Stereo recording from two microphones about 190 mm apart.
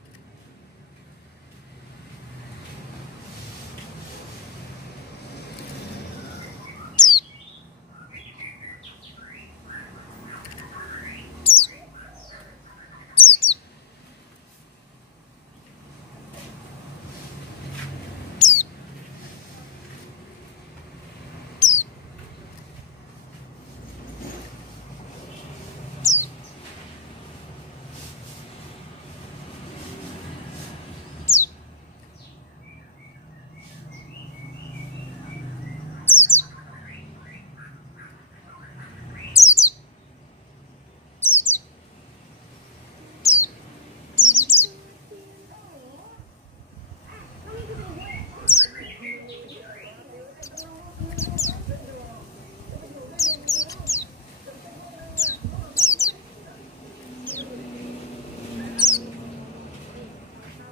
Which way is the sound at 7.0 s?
20° left (ahead or behind).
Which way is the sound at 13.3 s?
30° left (ahead or behind).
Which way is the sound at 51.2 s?
15° left (ahead or behind).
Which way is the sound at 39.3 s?
15° left (ahead or behind).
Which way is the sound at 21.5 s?
40° left (ahead or behind).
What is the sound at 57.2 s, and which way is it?
Bird, 10° left (ahead or behind).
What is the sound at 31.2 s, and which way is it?
Bird, 15° left (ahead or behind).